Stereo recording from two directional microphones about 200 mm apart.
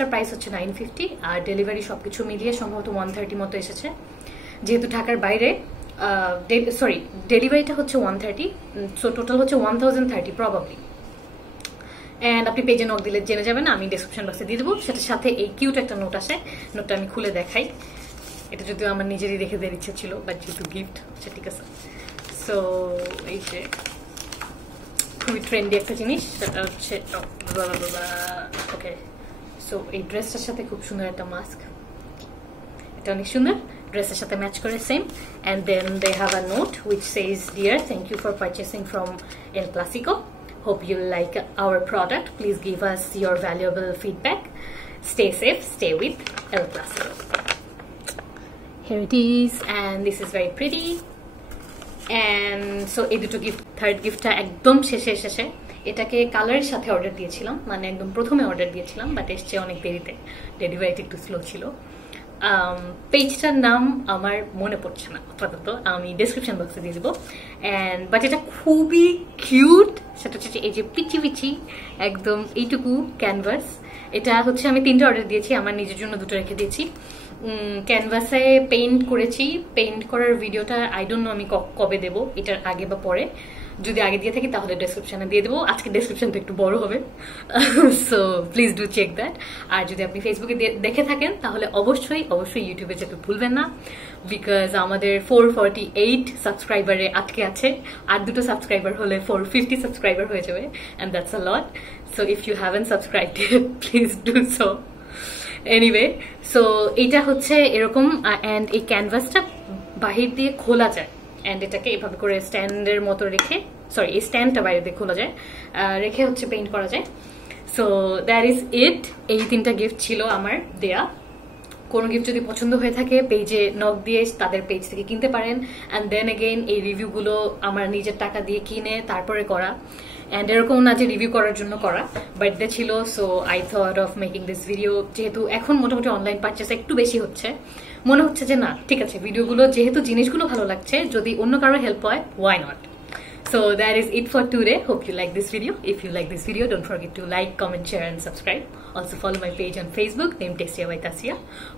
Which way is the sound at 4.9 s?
Centre (ahead or behind).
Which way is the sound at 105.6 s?
5° left (ahead or behind).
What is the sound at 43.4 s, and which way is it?
Speech, centre (ahead or behind).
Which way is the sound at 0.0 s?
5° left (ahead or behind).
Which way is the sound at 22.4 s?
Centre (ahead or behind).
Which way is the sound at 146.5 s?
5° left (ahead or behind).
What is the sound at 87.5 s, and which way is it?
A woman's voice, 5° left (ahead or behind).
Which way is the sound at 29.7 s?
Centre (ahead or behind).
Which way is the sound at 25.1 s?
5° left (ahead or behind).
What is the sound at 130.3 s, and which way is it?
A woman's voice, 10° right (ahead or behind).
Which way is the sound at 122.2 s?
5° left (ahead or behind).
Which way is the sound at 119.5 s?
Centre (ahead or behind).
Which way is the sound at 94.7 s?
5° left (ahead or behind).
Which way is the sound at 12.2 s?
Centre (ahead or behind).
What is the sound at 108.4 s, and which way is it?
A woman's voice, centre (ahead or behind).